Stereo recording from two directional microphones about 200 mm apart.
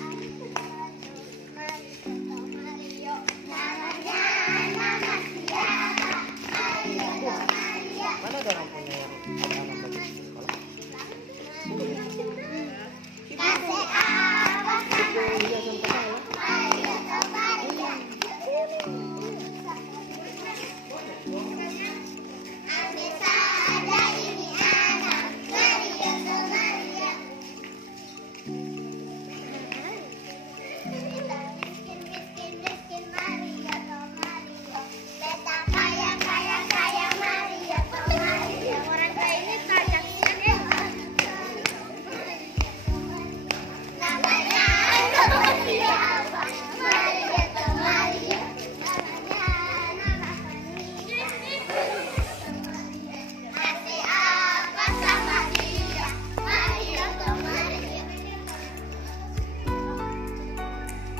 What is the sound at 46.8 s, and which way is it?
Children playing, 15° left (ahead or behind).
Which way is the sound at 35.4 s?
10° left (ahead or behind).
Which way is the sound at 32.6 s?
Centre (ahead or behind).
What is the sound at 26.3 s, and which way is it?
Music, 40° left (ahead or behind).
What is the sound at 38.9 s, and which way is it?
Music, 40° right (ahead or behind).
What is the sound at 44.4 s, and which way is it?
Music, centre (ahead or behind).